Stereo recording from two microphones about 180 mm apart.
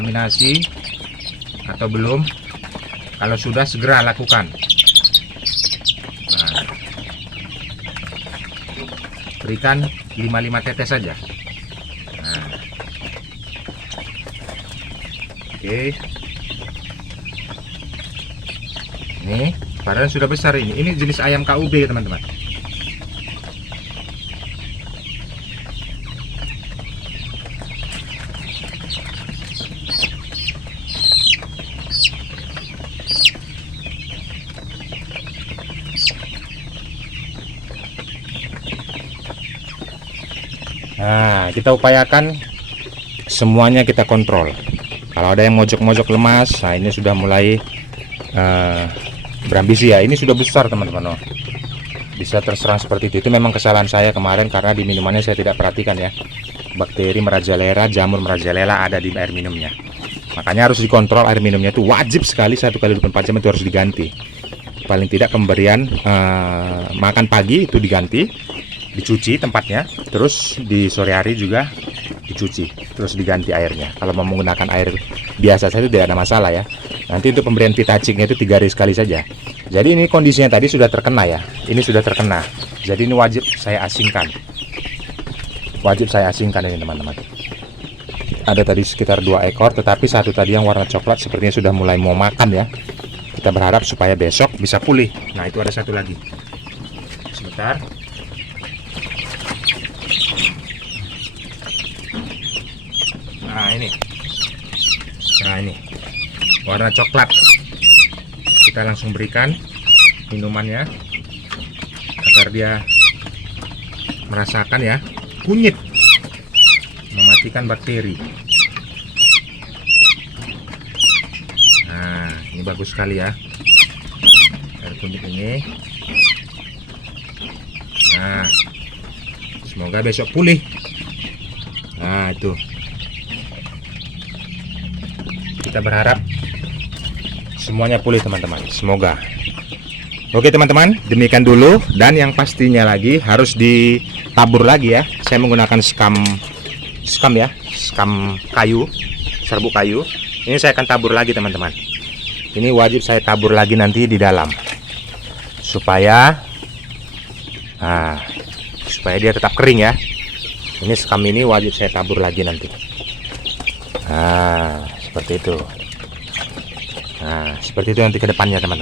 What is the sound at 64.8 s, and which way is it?
Speech, 45° right (ahead or behind).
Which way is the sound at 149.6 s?
15° right (ahead or behind).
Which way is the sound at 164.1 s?
35° right (ahead or behind).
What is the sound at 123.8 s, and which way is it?
Chicken, 5° left (ahead or behind).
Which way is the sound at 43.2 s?
35° right (ahead or behind).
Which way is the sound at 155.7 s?
10° right (ahead or behind).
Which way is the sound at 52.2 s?
20° right (ahead or behind).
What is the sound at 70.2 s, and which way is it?
Speech, 25° right (ahead or behind).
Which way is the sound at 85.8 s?
25° right (ahead or behind).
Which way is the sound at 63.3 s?
45° right (ahead or behind).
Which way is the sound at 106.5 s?
55° right (ahead or behind).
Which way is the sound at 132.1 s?
45° right (ahead or behind).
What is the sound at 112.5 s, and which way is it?
Speech, 45° right (ahead or behind).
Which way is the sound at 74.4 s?
30° right (ahead or behind).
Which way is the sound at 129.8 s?
60° right (ahead or behind).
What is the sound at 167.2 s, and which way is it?
Speech, 25° right (ahead or behind).